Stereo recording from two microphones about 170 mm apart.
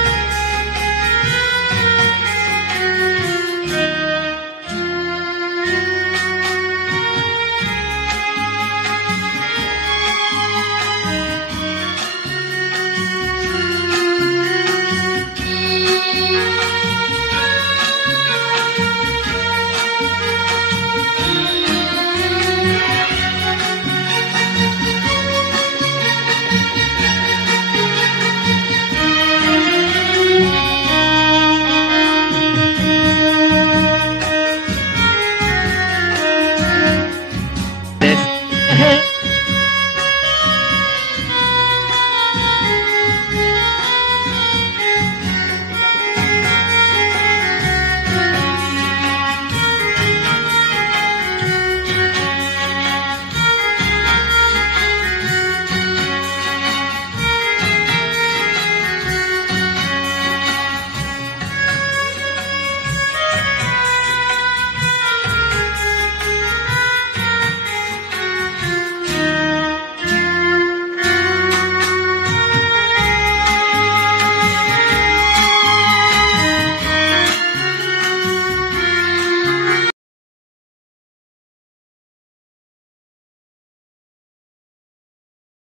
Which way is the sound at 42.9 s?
25° right (ahead or behind).